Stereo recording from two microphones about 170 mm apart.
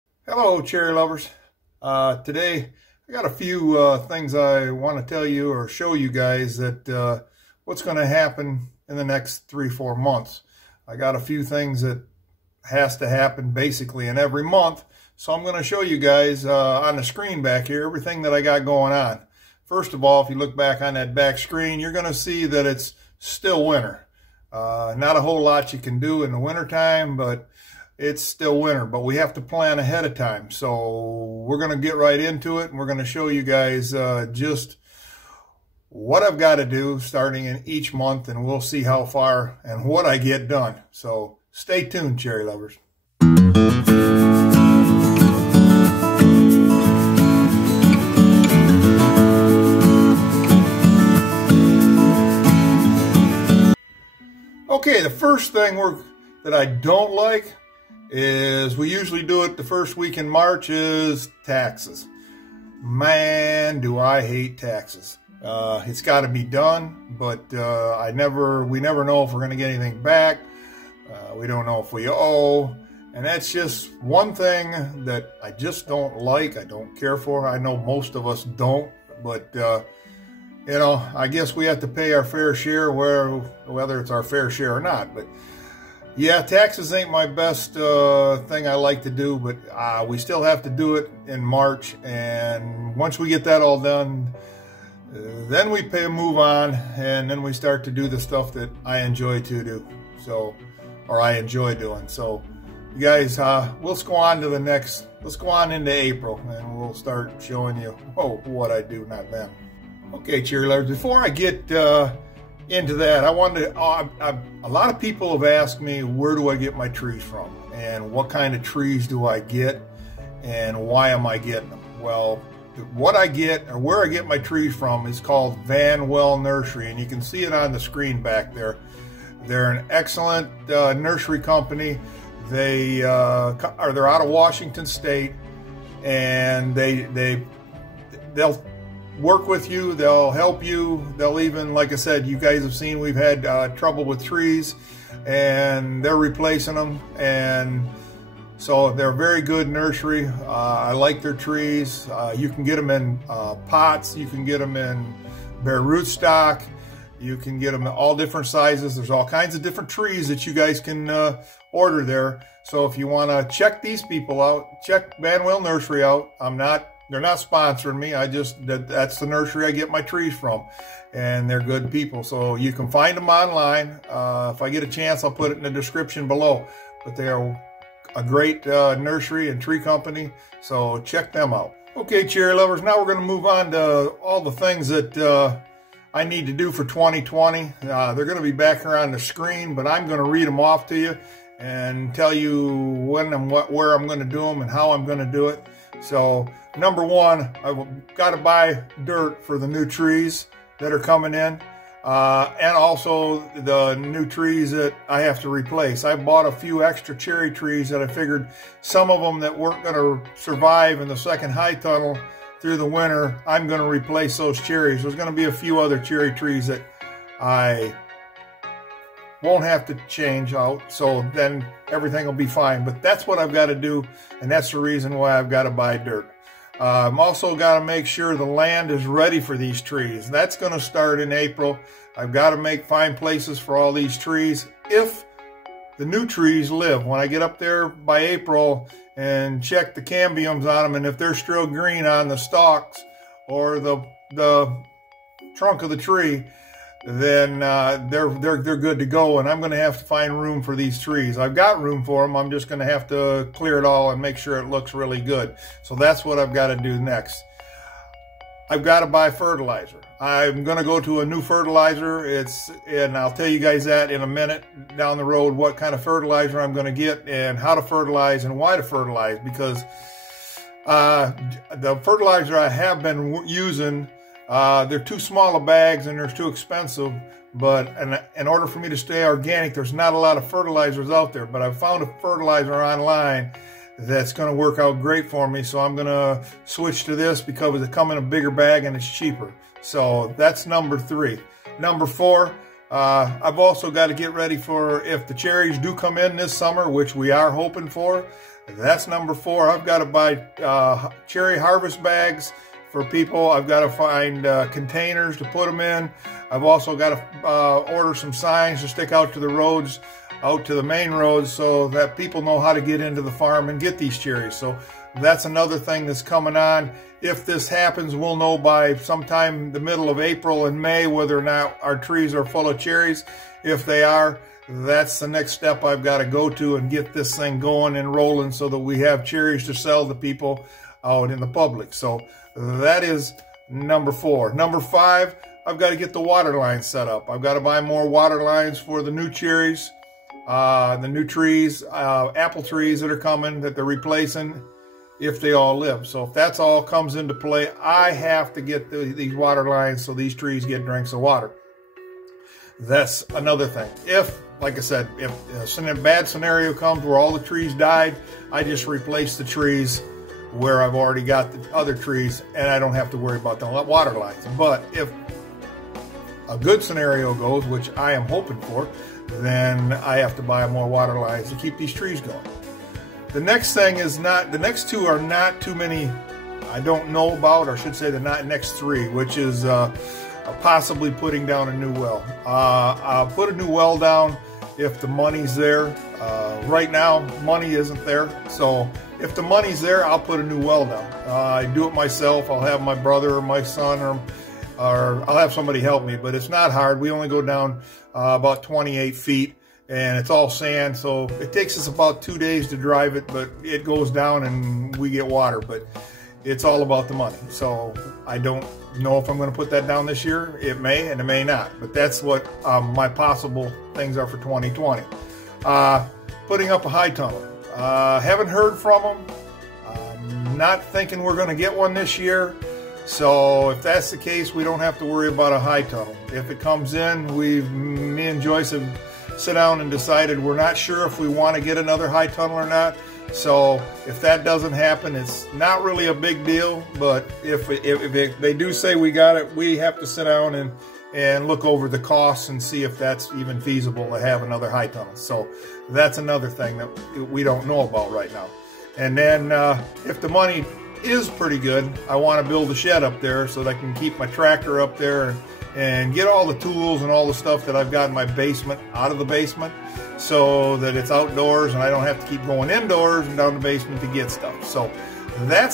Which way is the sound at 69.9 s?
15° left (ahead or behind).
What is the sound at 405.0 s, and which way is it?
Speech, 15° left (ahead or behind).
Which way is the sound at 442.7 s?
15° left (ahead or behind).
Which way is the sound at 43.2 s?
Centre (ahead or behind).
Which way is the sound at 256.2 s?
15° left (ahead or behind).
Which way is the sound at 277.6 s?
15° left (ahead or behind).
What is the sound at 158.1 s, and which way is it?
Music, 15° left (ahead or behind).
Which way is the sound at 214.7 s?
15° left (ahead or behind).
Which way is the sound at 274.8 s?
10° left (ahead or behind).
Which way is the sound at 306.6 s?
15° left (ahead or behind).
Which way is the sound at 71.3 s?
15° left (ahead or behind).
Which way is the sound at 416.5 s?
10° left (ahead or behind).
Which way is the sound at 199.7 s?
15° left (ahead or behind).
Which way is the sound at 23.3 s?
20° left (ahead or behind).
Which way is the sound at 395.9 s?
15° left (ahead or behind).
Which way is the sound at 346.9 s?
10° left (ahead or behind).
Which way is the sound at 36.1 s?
15° left (ahead or behind).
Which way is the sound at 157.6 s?
20° left (ahead or behind).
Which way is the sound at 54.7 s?
20° left (ahead or behind).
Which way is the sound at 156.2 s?
15° left (ahead or behind).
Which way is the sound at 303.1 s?
15° left (ahead or behind).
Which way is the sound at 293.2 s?
15° left (ahead or behind).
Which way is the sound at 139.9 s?
15° left (ahead or behind).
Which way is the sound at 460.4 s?
10° left (ahead or behind).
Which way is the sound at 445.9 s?
15° left (ahead or behind).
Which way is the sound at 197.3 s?
15° left (ahead or behind).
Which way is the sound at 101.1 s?
20° left (ahead or behind).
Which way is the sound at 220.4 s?
15° left (ahead or behind).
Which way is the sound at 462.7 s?
15° left (ahead or behind).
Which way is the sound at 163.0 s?
15° left (ahead or behind).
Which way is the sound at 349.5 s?
15° left (ahead or behind).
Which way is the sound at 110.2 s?
20° left (ahead or behind).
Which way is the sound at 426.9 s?
15° left (ahead or behind).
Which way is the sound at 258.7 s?
15° left (ahead or behind).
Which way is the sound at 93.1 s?
15° left (ahead or behind).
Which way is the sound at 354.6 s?
10° left (ahead or behind).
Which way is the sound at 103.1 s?
15° left (ahead or behind).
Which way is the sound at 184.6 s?
15° left (ahead or behind).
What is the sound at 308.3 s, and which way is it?
Speech, 15° left (ahead or behind).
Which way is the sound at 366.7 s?
15° left (ahead or behind).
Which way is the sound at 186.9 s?
15° left (ahead or behind).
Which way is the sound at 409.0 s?
15° left (ahead or behind).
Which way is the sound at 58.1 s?
20° left (ahead or behind).